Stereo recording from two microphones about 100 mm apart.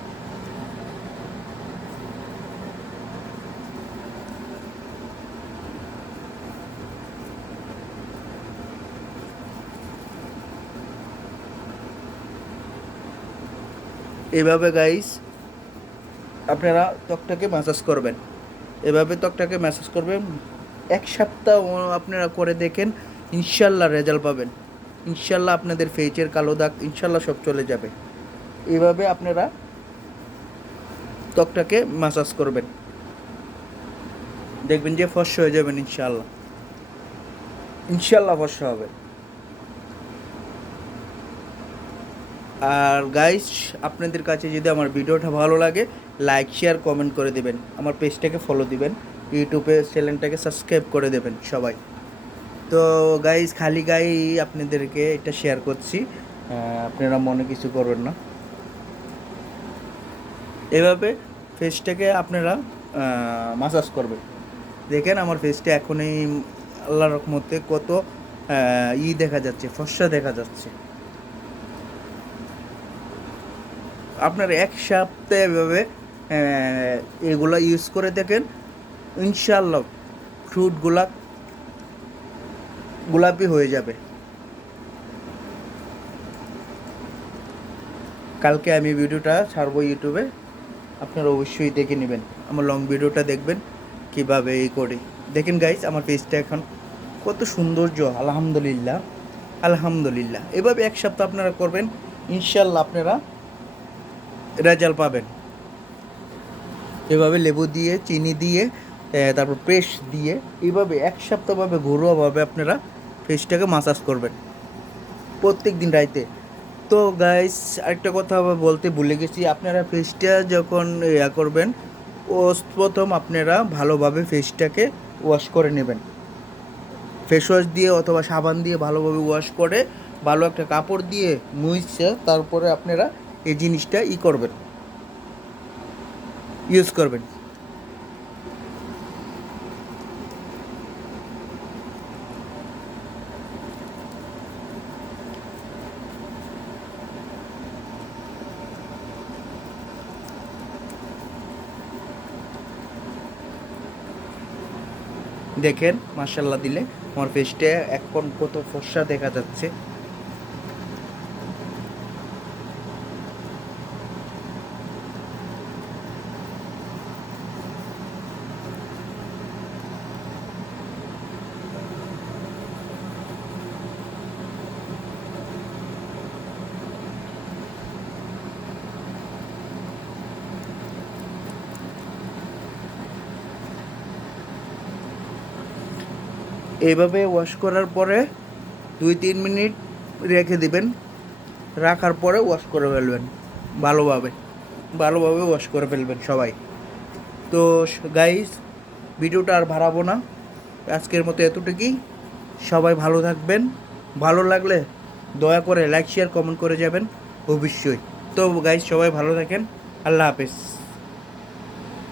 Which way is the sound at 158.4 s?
20° right (ahead or behind).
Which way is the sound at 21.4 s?
20° right (ahead or behind).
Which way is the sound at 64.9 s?
25° right (ahead or behind).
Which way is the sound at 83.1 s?
25° right (ahead or behind).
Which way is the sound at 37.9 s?
15° right (ahead or behind).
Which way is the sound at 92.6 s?
25° right (ahead or behind).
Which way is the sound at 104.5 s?
20° right (ahead or behind).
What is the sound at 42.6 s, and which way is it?
Speech, 5° right (ahead or behind).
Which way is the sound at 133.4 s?
25° right (ahead or behind).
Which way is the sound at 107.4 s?
40° right (ahead or behind).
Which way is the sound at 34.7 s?
20° right (ahead or behind).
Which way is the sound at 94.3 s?
20° right (ahead or behind).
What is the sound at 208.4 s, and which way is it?
Speech, 20° right (ahead or behind).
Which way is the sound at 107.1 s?
60° right (ahead or behind).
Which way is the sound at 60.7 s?
25° right (ahead or behind).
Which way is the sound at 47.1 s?
15° right (ahead or behind).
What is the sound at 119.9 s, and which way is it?
Speech, 30° right (ahead or behind).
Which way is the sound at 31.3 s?
15° right (ahead or behind).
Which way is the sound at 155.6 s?
10° right (ahead or behind).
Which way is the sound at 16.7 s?
10° right (ahead or behind).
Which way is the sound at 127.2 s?
25° right (ahead or behind).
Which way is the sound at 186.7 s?
10° right (ahead or behind).